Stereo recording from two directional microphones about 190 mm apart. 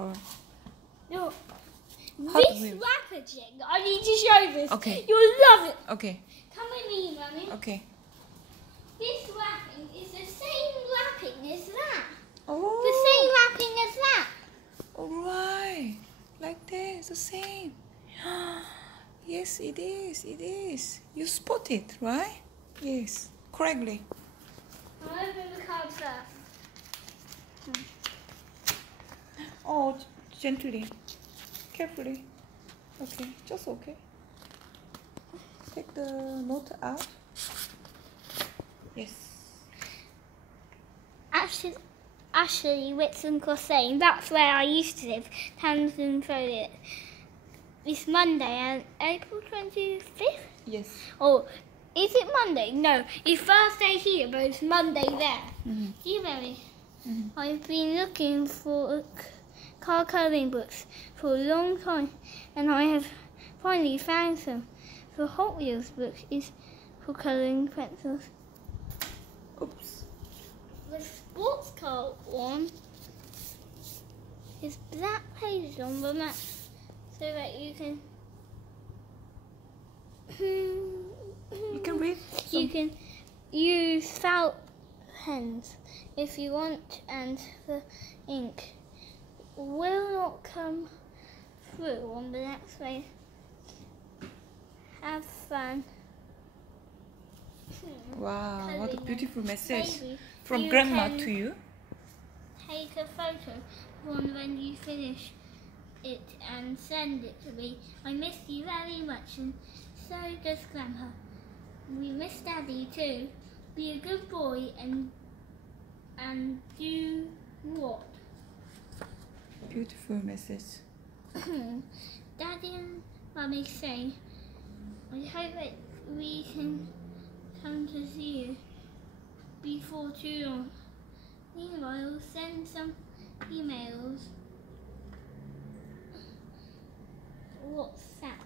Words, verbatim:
No. This packaging, I need to show this. Okay. You'll love it. Okay. Come with me, Mummy. Okay. This wrapping is the same wrapping as that. Oh. The same wrapping as that. Alright. Like this, the same. Yes, it is. It is. You spot it, right? Yes. Correctly. I'll open the card first. Oh, gently. Carefully. Okay, just okay. Take the note out. Yes. Actually, Ashley Whitson Costain, that's where I used to live, Townsend Road. This Monday and April twenty-fifth? Yes. Oh, is it Monday? No, it's Thursday here, but it's Monday there. Mm-hmm. You very. Mm-hmm. I've been looking for car coloring books for a long time, and I have finally found some. The Hot Wheels book is for colouring pencils. Oops. The sports car one is black pages on the map, so that you can you can read. Some. You can use felt pens if you want, and the ink will not come through on the next page. Have fun. Wow, what a beautiful message Maybe from Grandma to you. Take a photo when you finish it and send it to me. I miss you very much, and so does Grandpa. We miss Daddy too. Be a good boy and and do what? Beautiful message. Daddy and Mummy say, I hope that we can come to see you before too long. Meanwhile, send some emails. WhatsApp.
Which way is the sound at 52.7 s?
25° right (ahead or behind).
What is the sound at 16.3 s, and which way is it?
Female singing, 5° right (ahead or behind).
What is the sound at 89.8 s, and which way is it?
Speech, 5° left (ahead or behind).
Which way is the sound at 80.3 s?
20° left (ahead or behind).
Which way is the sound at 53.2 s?
35° right (ahead or behind).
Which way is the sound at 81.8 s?
Centre (ahead or behind).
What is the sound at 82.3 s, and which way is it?
A child's voice, 10° left (ahead or behind).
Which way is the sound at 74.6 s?
10° right (ahead or behind).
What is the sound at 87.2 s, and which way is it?
Speech, centre (ahead or behind).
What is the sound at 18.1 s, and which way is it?
Speech, 10° right (ahead or behind).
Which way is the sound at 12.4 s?
5° left (ahead or behind).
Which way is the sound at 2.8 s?
35° left (ahead or behind).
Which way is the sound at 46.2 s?
10° right (ahead or behind).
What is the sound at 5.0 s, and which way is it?
A woman's voice, 40° left (ahead or behind).